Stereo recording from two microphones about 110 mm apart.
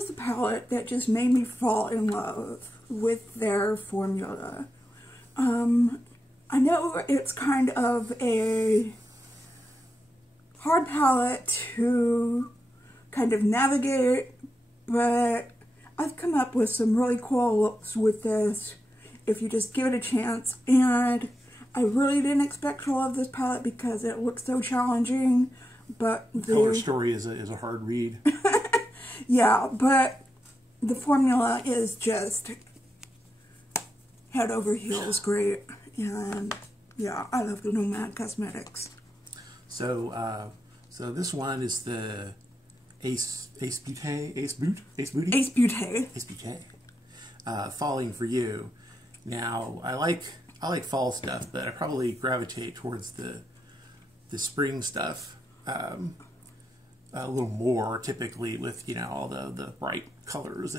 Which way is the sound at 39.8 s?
35° right (ahead or behind).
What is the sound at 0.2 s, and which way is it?
Speech, 20° left (ahead or behind).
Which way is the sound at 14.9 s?
20° left (ahead or behind).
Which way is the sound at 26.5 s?
35° right (ahead or behind).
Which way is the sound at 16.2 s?
20° left (ahead or behind).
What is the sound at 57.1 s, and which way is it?
Speech, 30° right (ahead or behind).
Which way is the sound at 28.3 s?
25° left (ahead or behind).